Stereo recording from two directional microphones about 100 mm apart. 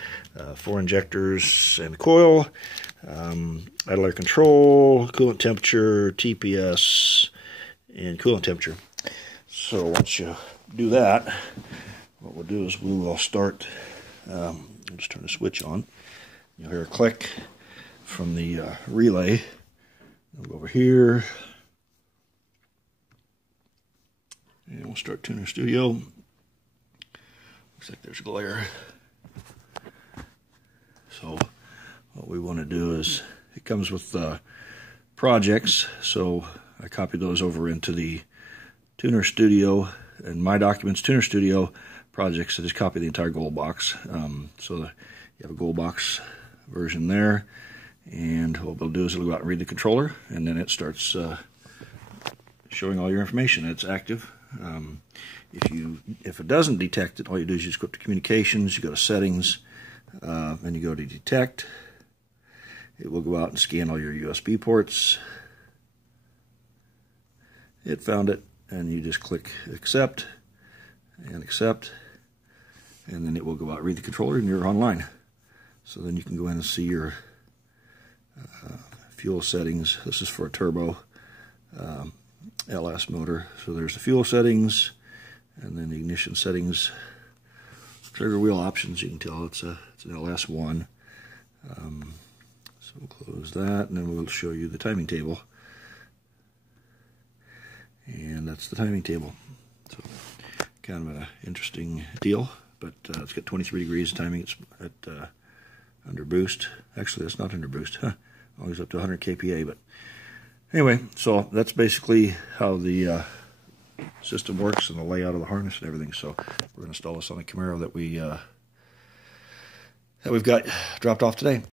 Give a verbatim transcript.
uh, four injectors and coil, um, idle air control, coolant temperature, T P S, and coolant temperature. So once you do that, what we'll do is we will start, um, I'll just turn the switch on. You'll hear a click from the uh, relay. We'll go over here, and we'll start Tuner Studio. Looks like there's glare. So what we want to do is, it comes with uh, projects, so I copy those over into the Tuner Studio and My Documents, Tuner Studio projects. So just copy the entire gold box. Um, so you have a gold box version there, and what we'll do is it'll go out and read the controller, and then it starts uh, showing all your information. It's active. Um, if you if it doesn't detect it, all you do is you just go up to communications, you go to settings, uh, and you go to detect. It will go out and scan all your U S B ports. It found it, and you just click accept and accept, and then it will go out, read the controller, and you're online. So then you can go in and see your uh, fuel settings. This is for a turbo um, L S motor. So there's the fuel settings, and then the ignition settings. Trigger wheel options, you can tell it's a it's an L S one. Um, so we'll close that, and then we'll show you the timing table. And that's the timing table. So kind of an interesting deal, but uh, it's got twenty-three degrees of timing. It's at uh, under boost. Actually, it's not under boost. Huh. Always up to one hundred K P A. But anyway, so that's basically how the uh, system works and the layout of the harness and everything. So we're going to install this on the Camaro that we uh, that we've got dropped off today.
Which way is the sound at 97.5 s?
25° right (ahead or behind).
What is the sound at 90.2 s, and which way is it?
Speech, 25° right (ahead or behind).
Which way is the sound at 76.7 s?
30° right (ahead or behind).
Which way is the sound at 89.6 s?
5° right (ahead or behind).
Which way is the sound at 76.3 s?
20° right (ahead or behind).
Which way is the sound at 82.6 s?
30° right (ahead or behind).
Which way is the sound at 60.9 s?
35° right (ahead or behind).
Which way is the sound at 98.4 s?
30° right (ahead or behind).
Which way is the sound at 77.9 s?
25° right (ahead or behind).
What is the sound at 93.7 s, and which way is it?
Speech, 20° right (ahead or behind).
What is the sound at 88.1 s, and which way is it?
Speech, 40° right (ahead or behind).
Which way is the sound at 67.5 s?
35° right (ahead or behind).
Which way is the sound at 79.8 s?
35° right (ahead or behind).